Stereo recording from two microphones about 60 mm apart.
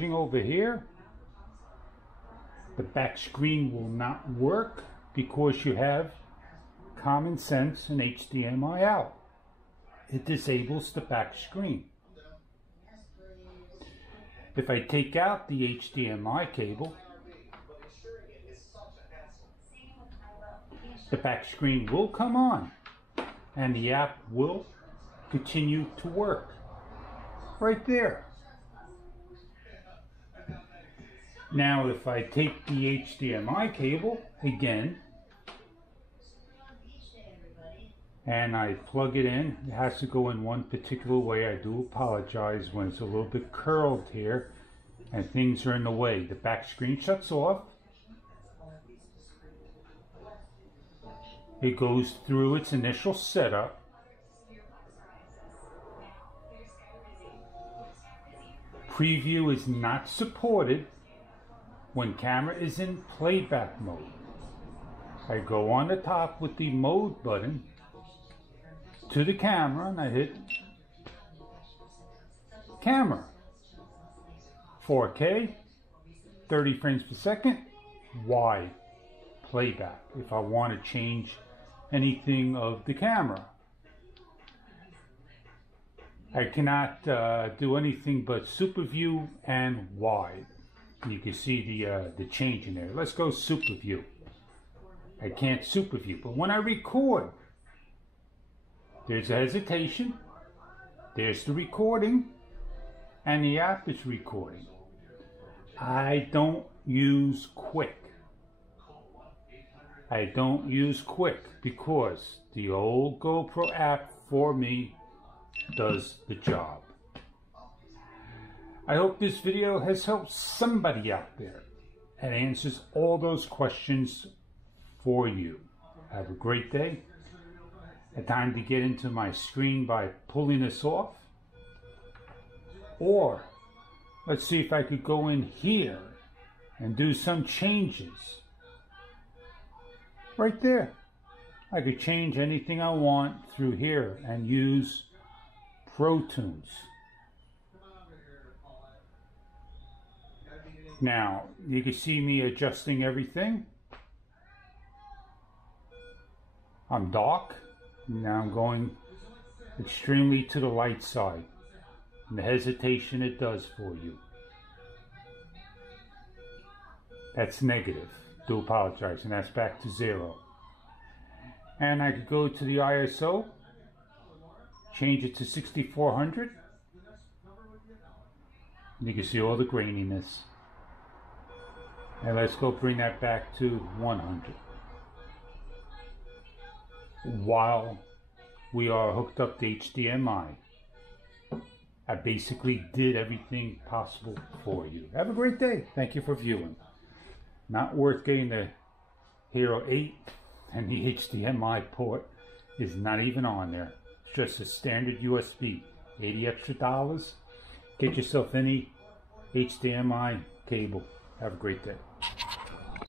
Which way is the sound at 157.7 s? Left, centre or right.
Left.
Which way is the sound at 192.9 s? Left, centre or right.
Left.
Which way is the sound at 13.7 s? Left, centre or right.
Left.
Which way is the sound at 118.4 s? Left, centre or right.
Left.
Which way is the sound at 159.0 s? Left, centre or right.
Left.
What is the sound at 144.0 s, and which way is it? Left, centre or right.
Speech, left.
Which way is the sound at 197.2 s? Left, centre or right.
Left.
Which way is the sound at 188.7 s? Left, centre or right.
Left.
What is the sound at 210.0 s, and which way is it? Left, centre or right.
Speech, left.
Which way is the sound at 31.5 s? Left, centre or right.
Left.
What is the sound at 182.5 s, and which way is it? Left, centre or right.
Speech, left.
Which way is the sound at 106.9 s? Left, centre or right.
Left.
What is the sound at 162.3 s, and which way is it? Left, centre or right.
Speech, left.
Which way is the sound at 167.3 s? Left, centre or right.
Left.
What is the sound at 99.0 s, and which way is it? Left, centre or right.
Speech, left.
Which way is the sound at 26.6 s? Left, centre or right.
Centre.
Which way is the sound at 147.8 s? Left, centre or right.
Left.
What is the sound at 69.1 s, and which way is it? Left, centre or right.
Speech, left.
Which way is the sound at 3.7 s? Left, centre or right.
Left.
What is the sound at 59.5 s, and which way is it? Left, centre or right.
Speech, left.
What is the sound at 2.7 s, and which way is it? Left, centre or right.
Speech, left.